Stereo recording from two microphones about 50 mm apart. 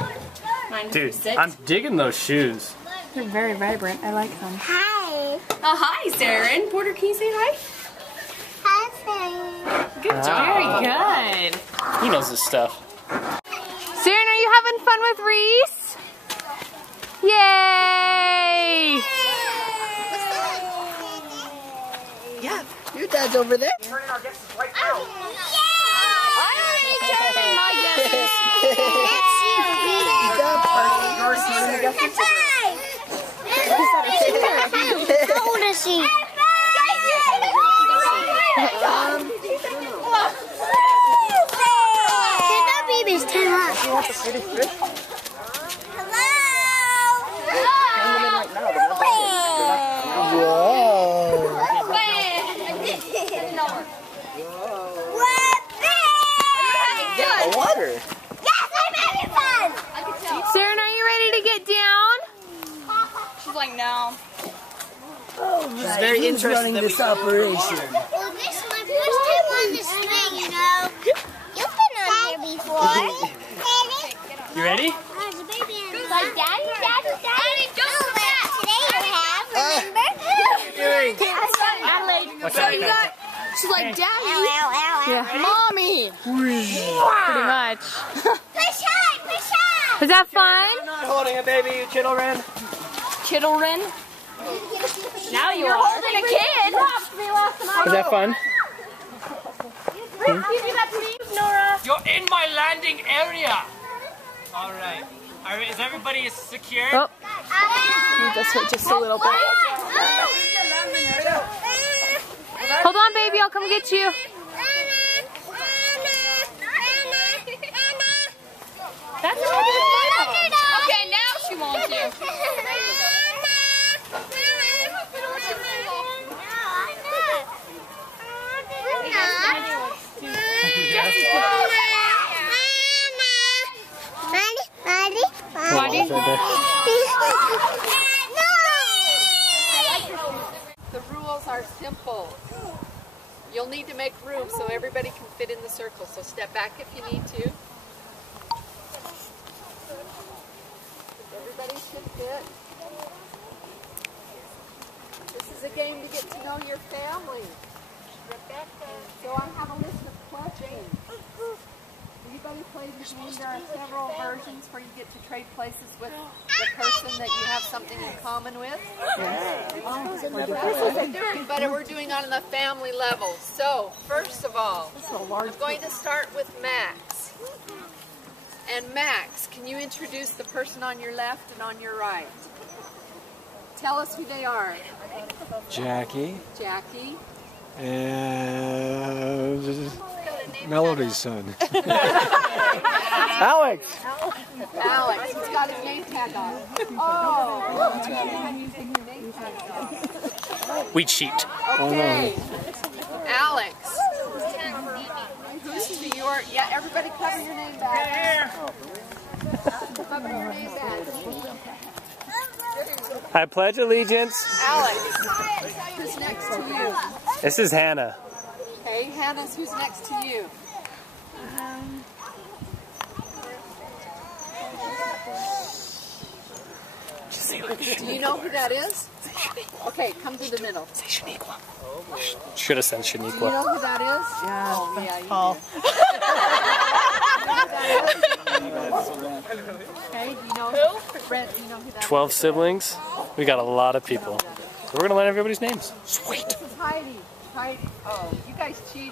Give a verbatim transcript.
Dude, I'm digging those shoes. They're very vibrant. I like them. Hi. Oh, hi, Saren. Porter, can you say hi? Hi, Saren. Good job. Very good. He knows his stuff. Saren, are you having fun with Reese? Yay! Yeah, your dad's over there. Turning our guesses right now. Yeah! I'm already turning my guesses. That's you. How old is she? Um, that baby's ten months. You want the city fish? Hello? Whoa. Water. Yes, I'm having fun. Saren, are you ready to get down? She's like, no. Oh, she's right. very Who's interested running this operation. Well, this is my first time on this thing, you know. You've been on here before. You ready? Oh, there's a baby in there. Like, Daddy, Daddy, Daddy, don't do that. Today you have, remember? Adelaide. What's that? You got? She's like, Daddy. Ow, ow, ow, ow. Yeah. Mommy. Pretty much. Push high, push high. Was that fun? I'm not holding a baby, Chittlerin. Chittlerin? Now you You're are. holding a kid. Was that fun? Hmm? Give that to me, Nora. You're in my landing area. All right. All right. Is everybody secure? Oh. Move this way just a little bit. Hold on, baby. I'll come get you. That's okay, now she wants you. Buddy? The rules are simple. You'll need to make room so everybody can fit in the circle. So step back if you need to. Everybody should fit. This is a game to get to know your family. So I have a list of questions. Anybody plays this game? There are several versions where you get to trade places with the person that you have something in common with. Yes. But we're doing on the family level. So, first of all, I'm going to start with Max. And Max, can you introduce the person on your left and on your right? Tell us who they are. Jackie. Jackie. And Melody's son. Alex. Alex. He's got his name tag on. Oh. We cheat. Okay. Alex. Who's to your? Yeah. Everybody, cover your name badge. Cover your name badge. I pledge allegiance. Alex. Who's next to you? This is Hannah. Okay, Hannah's who's next to you? Um, Do you know who that is? Okay, come to the middle. Say Shaniqua. Should have said Shaniqua. Do you know who that is? Yeah, oh, yeah, Paul. Okay, do you know who? Brent, do you know who that Twelve is? siblings. We got a lot of people. So we're gonna learn everybody's names. Sweet. This is Heidi. Heidi. Oh, you guys cheated.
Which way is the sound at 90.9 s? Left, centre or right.
Centre.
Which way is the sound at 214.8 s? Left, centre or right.
Right.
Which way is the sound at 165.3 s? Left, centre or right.
Left.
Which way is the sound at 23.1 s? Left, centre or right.
Left.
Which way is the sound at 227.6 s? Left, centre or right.
Right.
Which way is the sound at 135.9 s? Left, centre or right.
Centre.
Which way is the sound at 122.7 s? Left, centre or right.
Right.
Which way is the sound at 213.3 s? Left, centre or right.
Right.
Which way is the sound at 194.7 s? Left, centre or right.
Left.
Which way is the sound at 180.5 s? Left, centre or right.
Right.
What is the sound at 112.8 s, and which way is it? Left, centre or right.
Speech, left.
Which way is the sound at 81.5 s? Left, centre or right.
Right.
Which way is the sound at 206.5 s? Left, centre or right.
Left.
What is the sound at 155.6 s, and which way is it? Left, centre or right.
Speech, left.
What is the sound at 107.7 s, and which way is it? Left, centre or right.
Children playing, left.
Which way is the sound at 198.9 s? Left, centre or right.
Left.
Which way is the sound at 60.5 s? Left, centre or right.
Left.